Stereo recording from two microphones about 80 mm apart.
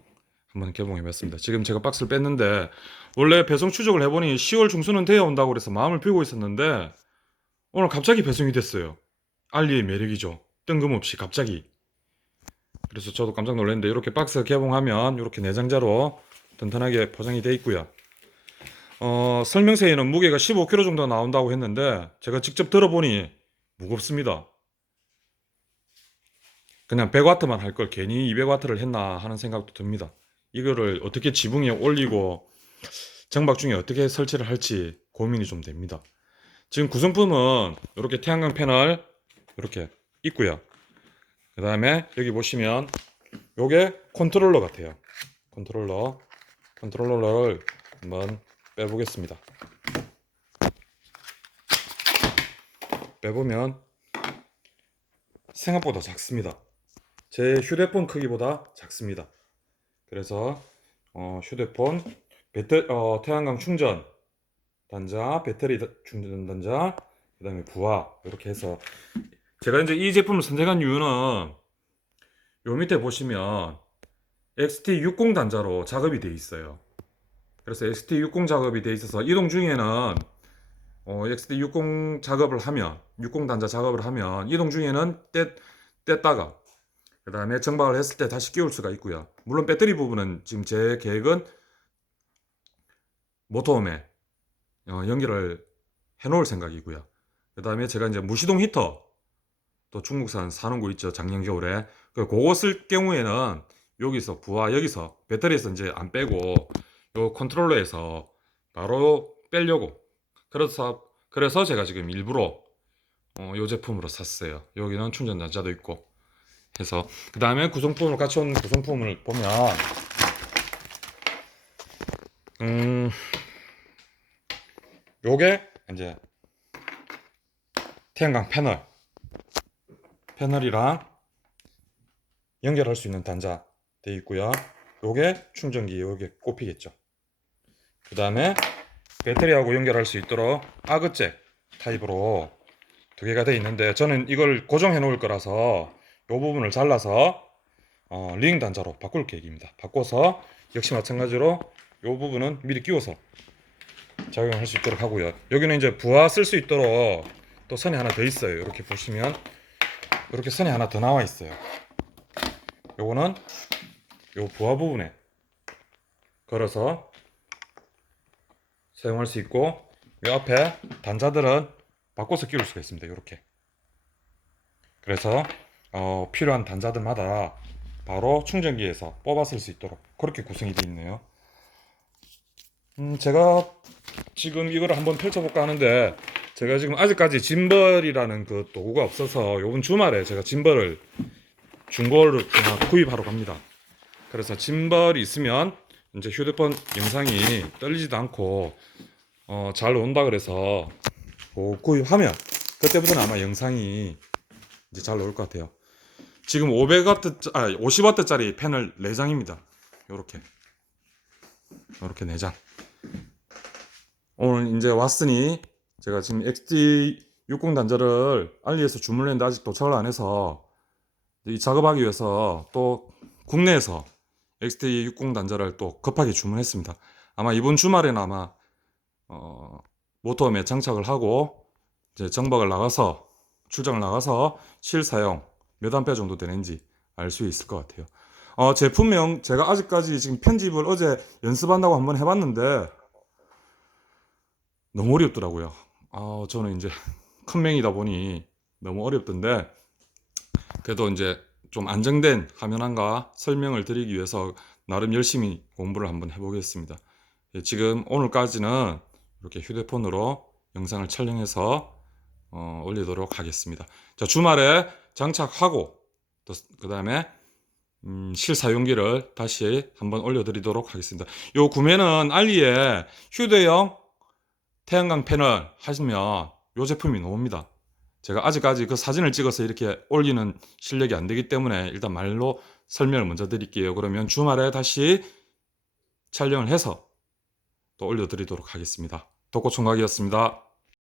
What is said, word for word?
한번 개봉해봤습니다. 지금 제가 박스를 뺐는데 원래 배송 추적을 해보니 시월 중순은 되어 온다고 그래서 마음을 비우고 있었는데 오늘 갑자기 배송이 됐어요. 알리의 매력이죠. 뜬금없이 갑자기. 그래서 저도 깜짝 놀랐는데 이렇게 박스 개봉하면 이렇게 내장자로 튼튼하게 포장이 되어 있고요. 어, 설명서에는 무게가 십오 킬로그램 정도 나온다고 했는데 제가 직접 들어보니 무겁습니다. 그냥 백 와트만 할 걸 괜히 이백 와트를 했나 하는 생각도 듭니다. 이거를 어떻게 지붕에 올리고 정박 중에 어떻게 설치를 할지 고민이 좀 됩니다. 지금 구성품은 이렇게 태양광 패널 이렇게 있고요. 그 다음에 여기 보시면 요게 컨트롤러 같아요. 컨트롤러 컨트롤러를 한번 빼보겠습니다. 빼보면 생각보다 작습니다. 제 휴대폰 크기보다 작습니다. 그래서 어, 휴대폰 배터, 어, 태양광 충전 단자, 배터리 충전 단자, 그 다음에 부하 이렇게 해서 제가 이제 이 제품을 선택한 이유는 요 밑에 보시면 엑스티 육십 단자로 작업이 되어 있어요. 그래서 엑스티 육십 작업이 되어 있어서 이동 중에는 어, 엑스티 육십 작업을 하면 육십 단자 작업을 하면 이동 중에는 떼, 뗐다가 그 다음에 정박을 했을 때 다시 끼울 수가 있고요. 물론 배터리 부분은 지금 제 계획은 모터홈에 어, 연결을 해 놓을 생각이고요. 그 다음에 제가 이제 무시동 히터 또 중국산 사놓은 거 있죠. 작년 겨울에 그거 쓸 경우에는 여기서 부하 여기서 배터리에서 이제 안 빼고 요 컨트롤러에서 바로 빼려고 그래서 그래서 제가 지금 일부러 어, 요 제품으로 샀어요. 여기는 충전 단자도 있고 해서 그 다음에 구성품을 같이 온 구성품을 보면 음 요게 이제 태양광 패널 패널이랑 연결할 수 있는 단자 되어 있고요. 요게 충전기 요게 꼽히겠죠. 그 다음에 배터리하고 연결할 수 있도록 아그잭 타입으로 두 개가 되어 있는데 저는 이걸 고정해 놓을 거라서 이 부분을 잘라서 어, 링 단자로 바꿀 계획입니다. 바꿔서 역시 마찬가지로 이 부분은 미리 끼워서 작용할 수 있도록 하고요. 여기는 이제 부하 쓸 수 있도록 또 선이 하나 더 있어요. 이렇게 보시면 이렇게 선이 하나 더 나와 있어요. 요거는 요 부하 부분에 걸어서 사용할 수 있고 요 앞에 단자들은 바꿔서 끼울 수가 있습니다. 이렇게 그래서 어, 필요한 단자들마다 바로 충전기에서 뽑아 쓸 수 있도록 그렇게 구성이 되어 있네요. 음, 제가 지금 이거를 한번 펼쳐볼까 하는데 제가 지금 아직까지 짐벌이라는 그 도구가 없어서 요번 주말에 제가 짐벌을 중고를 구입하러 갑니다. 그래서 짐벌이 있으면 이제 휴대폰 영상이 떨리지도 않고 어, 잘 온다 그래서 뭐 구입하면 그때부터는 아마 영상이 이제 잘 나올 것 같아요. 지금 오백 와트, 아, 오십 와트짜리 패널 네 장입니다. 요렇게 요렇게 네 장. 오늘 이제 왔으니 제가 지금 엑스티 육십 단자를 알리에서 주문했는데 아직 도착을 안 해서 이 작업하기 위해서 또 국내에서 엑스티 육십 단자를 또 급하게 주문했습니다. 아마 이번 주말에는 아마 어, 모터홈에 장착을 하고 이제 정박을 나가서 출장을 나가서 실사용 몇 암페어 정도 되는지 알 수 있을 것 같아요. 어, 제품명 제가 아직까지 지금 편집을 어제 연습한다고 한번 해봤는데 너무 어렵더라고요. 아, 저는 이제 큰 명이다 보니 너무 어렵던데 그래도 이제 좀 안정된 화면함과 설명을 드리기 위해서 나름 열심히 공부를 한번 해보겠습니다. 지금 오늘까지는 이렇게 휴대폰으로 영상을 촬영해서 어, 올리도록 하겠습니다. 자, 주말에 장착하고 또 그 다음에 음, 실사용기를 다시 한번 올려드리도록 하겠습니다. 요 구매는 알리에 휴대용 태양광 패널 하시면 요 제품이 나옵니다. 제가 아직까지 그 사진을 찍어서 이렇게 올리는 실력이 안 되기 때문에 일단 말로 설명을 먼저 드릴게요. 그러면 주말에 다시 촬영을 해서 또 올려드리도록 하겠습니다. 독고총각이었습니다.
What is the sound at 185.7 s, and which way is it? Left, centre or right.
Speech, right.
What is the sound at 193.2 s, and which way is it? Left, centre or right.
Speech, centre.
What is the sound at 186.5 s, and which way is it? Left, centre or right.
Speech, right.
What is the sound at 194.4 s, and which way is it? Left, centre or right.
Speech, right.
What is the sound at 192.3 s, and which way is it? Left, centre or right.
Speech, right.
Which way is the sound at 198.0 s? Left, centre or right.
Right.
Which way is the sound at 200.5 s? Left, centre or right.
Centre.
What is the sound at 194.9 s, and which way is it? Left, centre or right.
Speech, right.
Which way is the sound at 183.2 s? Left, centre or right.
Left.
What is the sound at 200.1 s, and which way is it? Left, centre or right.
Speech, right.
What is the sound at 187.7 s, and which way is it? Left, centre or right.
Speech, right.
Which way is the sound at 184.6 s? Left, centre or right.
Centre.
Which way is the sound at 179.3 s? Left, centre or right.
Centre.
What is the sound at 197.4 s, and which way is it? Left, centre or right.
Speech, right.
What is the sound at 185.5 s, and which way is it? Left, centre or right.
Speech, centre.